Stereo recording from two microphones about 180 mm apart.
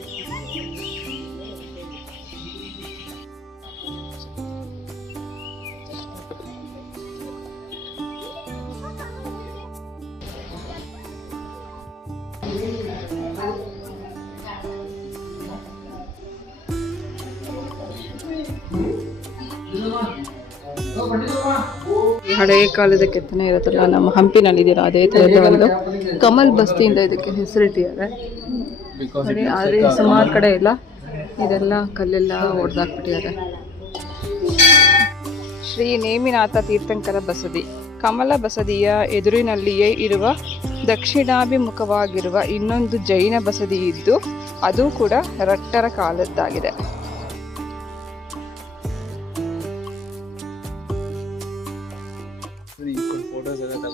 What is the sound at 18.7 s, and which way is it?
Music, centre (ahead or behind).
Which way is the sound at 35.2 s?
Centre (ahead or behind).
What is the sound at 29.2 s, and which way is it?
A man's voice, centre (ahead or behind).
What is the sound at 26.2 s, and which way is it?
A man's voice, 30° left (ahead or behind).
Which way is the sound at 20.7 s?
Centre (ahead or behind).